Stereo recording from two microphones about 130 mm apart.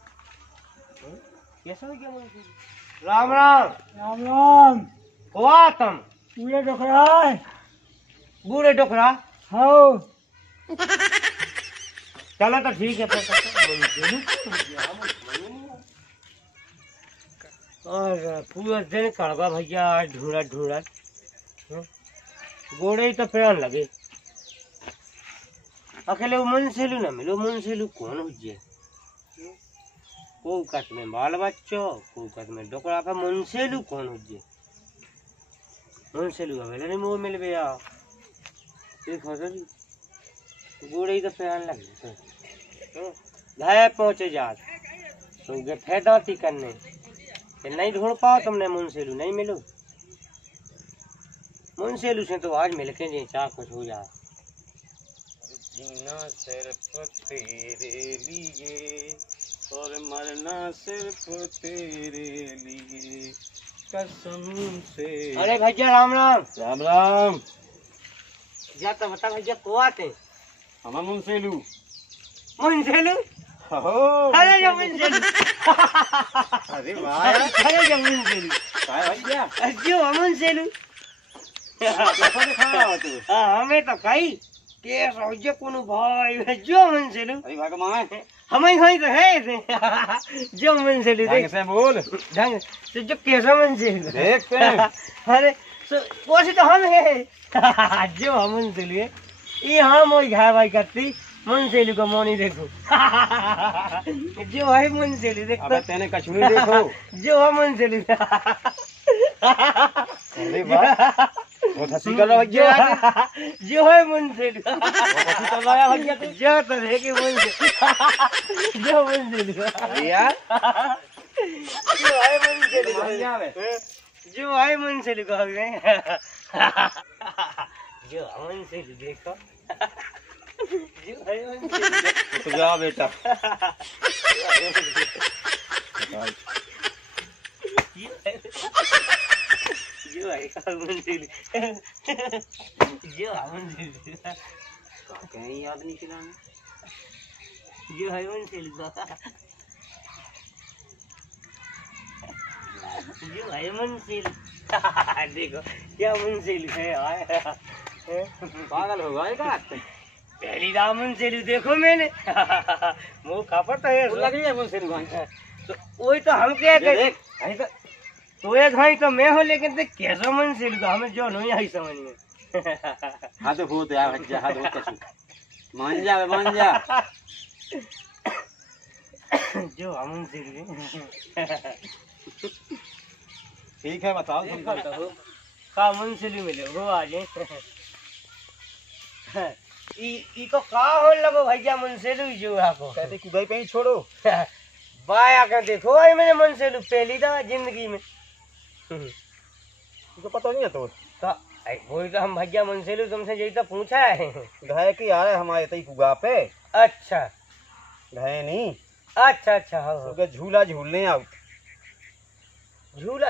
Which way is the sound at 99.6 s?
20° right (ahead or behind).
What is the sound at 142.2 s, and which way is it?
A man's voice, centre (ahead or behind).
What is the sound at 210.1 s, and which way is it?
Speech, 20° right (ahead or behind).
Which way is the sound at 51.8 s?
5° right (ahead or behind).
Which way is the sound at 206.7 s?
10° left (ahead or behind).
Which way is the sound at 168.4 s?
10° left (ahead or behind).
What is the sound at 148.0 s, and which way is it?
Speech, 15° left (ahead or behind).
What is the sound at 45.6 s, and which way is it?
A man's voice, 5° right (ahead or behind).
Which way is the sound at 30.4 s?
Centre (ahead or behind).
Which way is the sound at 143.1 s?
10° left (ahead or behind).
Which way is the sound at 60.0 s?
10° left (ahead or behind).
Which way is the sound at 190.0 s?
5° left (ahead or behind).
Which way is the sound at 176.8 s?
15° left (ahead or behind).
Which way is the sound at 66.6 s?
20° right (ahead or behind).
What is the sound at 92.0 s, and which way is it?
Speech, 5° left (ahead or behind).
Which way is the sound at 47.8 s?
5° right (ahead or behind).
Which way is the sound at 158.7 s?
10° right (ahead or behind).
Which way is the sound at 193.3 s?
25° right (ahead or behind).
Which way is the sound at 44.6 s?
90° right.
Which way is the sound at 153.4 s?
15° left (ahead or behind).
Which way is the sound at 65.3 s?
50° left (ahead or behind).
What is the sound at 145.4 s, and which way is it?
Speech, 20° right (ahead or behind).